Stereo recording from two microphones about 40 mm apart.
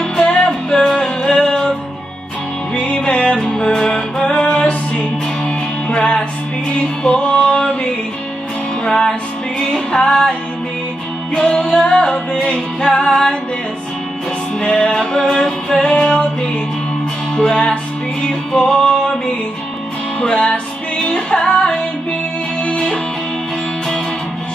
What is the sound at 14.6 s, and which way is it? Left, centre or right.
Music, left.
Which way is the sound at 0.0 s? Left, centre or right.
Left.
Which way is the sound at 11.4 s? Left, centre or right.
Left.